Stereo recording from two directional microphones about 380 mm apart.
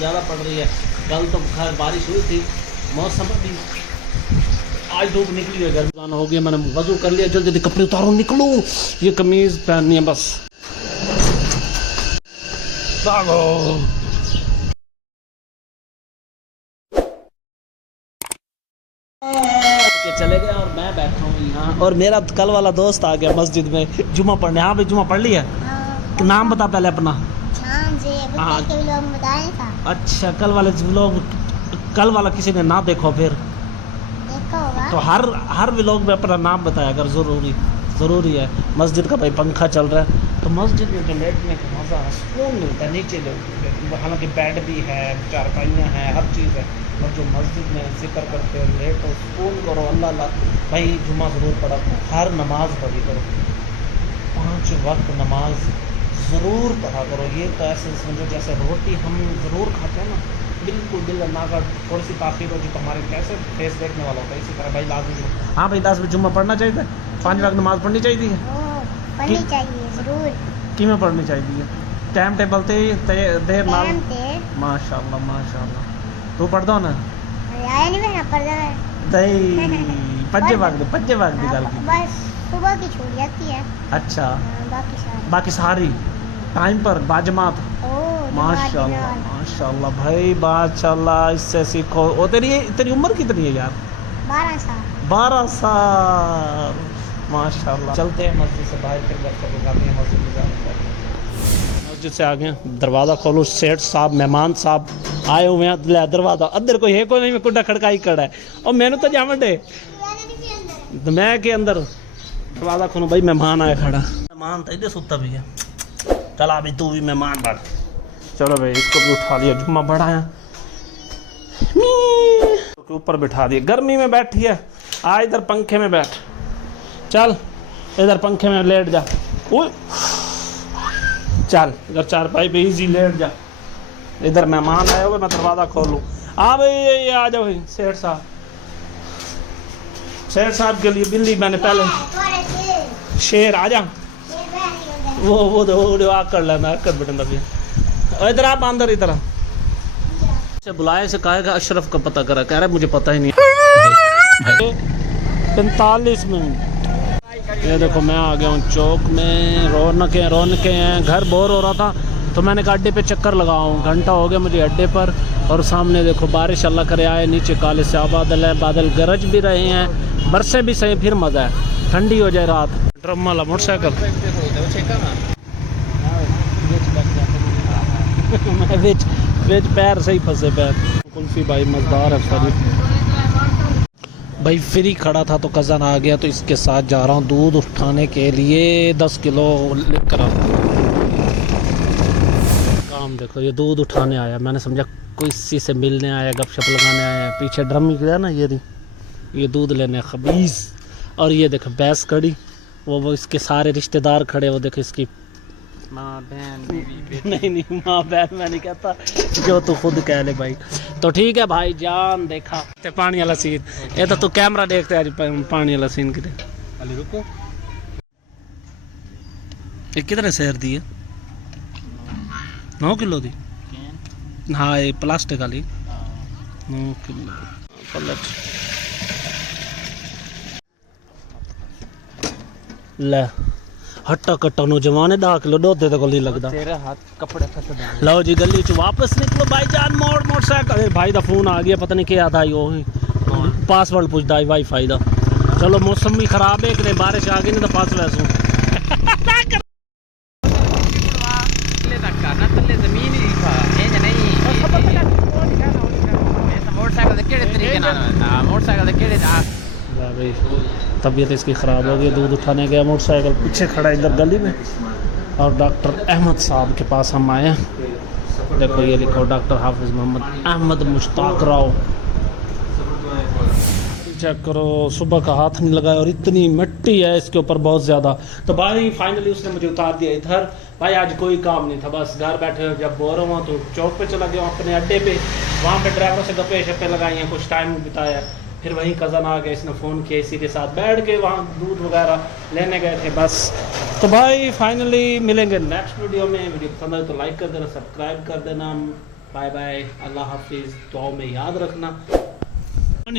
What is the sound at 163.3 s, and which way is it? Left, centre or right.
Speech, left.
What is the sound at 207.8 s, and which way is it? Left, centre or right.
Speech, centre.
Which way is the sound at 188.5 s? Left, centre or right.
Centre.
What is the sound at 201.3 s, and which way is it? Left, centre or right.
Speech, centre.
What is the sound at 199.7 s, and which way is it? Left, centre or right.
Speech, centre.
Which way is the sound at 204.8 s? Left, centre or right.
Centre.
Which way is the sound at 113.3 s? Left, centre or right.
Centre.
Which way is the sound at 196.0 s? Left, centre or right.
Centre.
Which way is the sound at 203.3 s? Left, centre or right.
Centre.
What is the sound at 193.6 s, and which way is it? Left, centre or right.
Speech, left.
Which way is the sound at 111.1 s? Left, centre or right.
Centre.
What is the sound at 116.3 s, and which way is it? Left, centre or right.
Speech, centre.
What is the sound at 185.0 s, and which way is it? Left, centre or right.
Speech, left.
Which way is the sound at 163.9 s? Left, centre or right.
Centre.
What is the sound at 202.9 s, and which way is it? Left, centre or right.
Speech, left.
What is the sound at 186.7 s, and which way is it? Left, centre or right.
Speech, left.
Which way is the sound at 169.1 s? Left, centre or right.
Centre.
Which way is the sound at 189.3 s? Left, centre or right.
Left.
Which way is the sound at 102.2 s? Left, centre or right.
Centre.